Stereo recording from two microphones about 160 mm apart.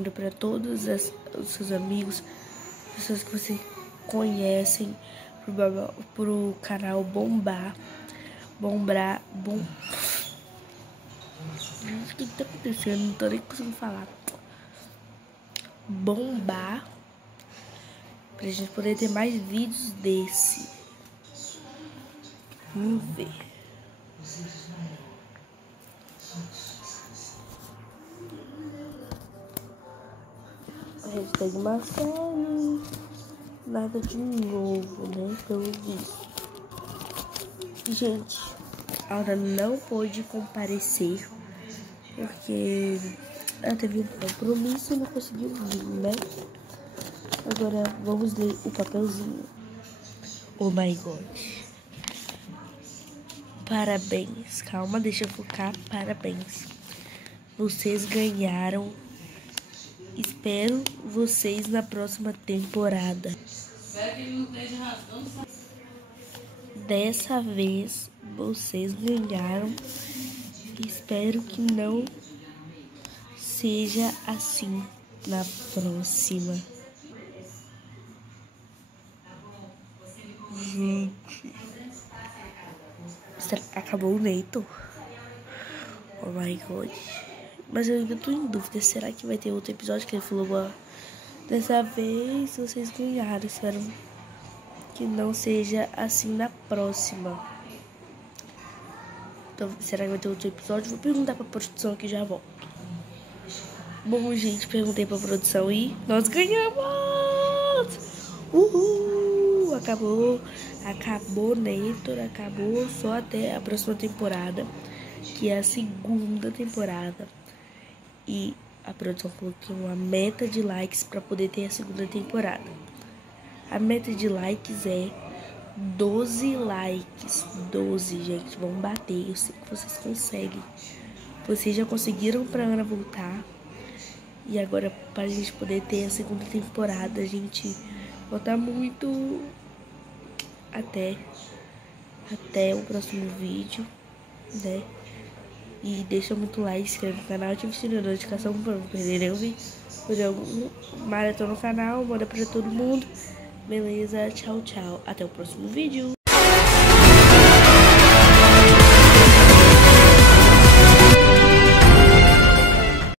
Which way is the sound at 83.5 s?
5° right (ahead or behind).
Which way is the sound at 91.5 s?
25° right (ahead or behind).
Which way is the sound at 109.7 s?
Centre (ahead or behind).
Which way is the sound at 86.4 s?
10° left (ahead or behind).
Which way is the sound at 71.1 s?
10° right (ahead or behind).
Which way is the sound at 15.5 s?
5° left (ahead or behind).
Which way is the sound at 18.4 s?
5° left (ahead or behind).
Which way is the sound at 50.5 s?
15° right (ahead or behind).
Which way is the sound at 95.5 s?
5° left (ahead or behind).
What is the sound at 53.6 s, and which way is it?
Speech, centre (ahead or behind).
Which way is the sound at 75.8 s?
25° right (ahead or behind).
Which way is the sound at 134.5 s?
Centre (ahead or behind).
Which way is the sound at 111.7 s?
5° left (ahead or behind).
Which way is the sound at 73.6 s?
10° right (ahead or behind).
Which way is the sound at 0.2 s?
5° left (ahead or behind).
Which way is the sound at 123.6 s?
5° left (ahead or behind).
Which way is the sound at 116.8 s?
Centre (ahead or behind).